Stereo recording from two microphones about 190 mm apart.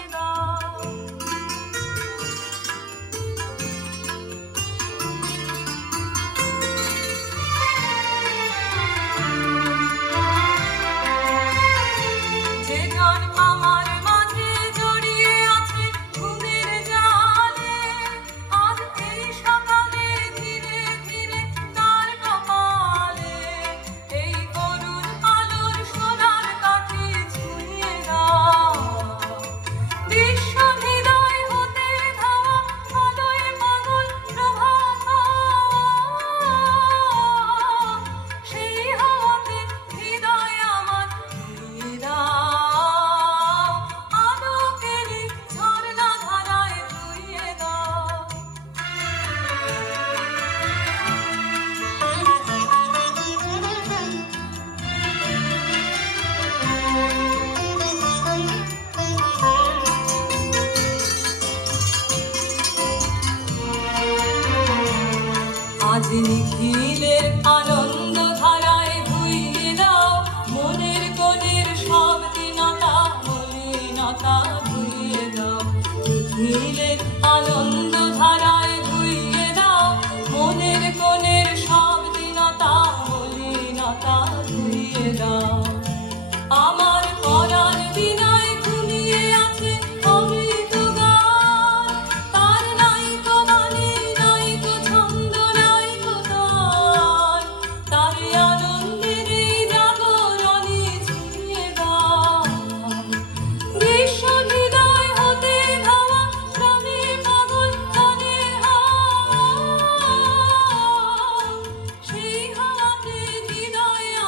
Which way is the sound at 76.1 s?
25° left (ahead or behind).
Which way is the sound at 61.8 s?
20° left (ahead or behind).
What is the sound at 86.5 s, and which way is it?
Music, 25° left (ahead or behind).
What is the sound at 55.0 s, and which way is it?
Music, 30° left (ahead or behind).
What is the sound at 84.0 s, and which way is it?
Music, 25° left (ahead or behind).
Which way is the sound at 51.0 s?
30° left (ahead or behind).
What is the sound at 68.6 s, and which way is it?
Music, 30° left (ahead or behind).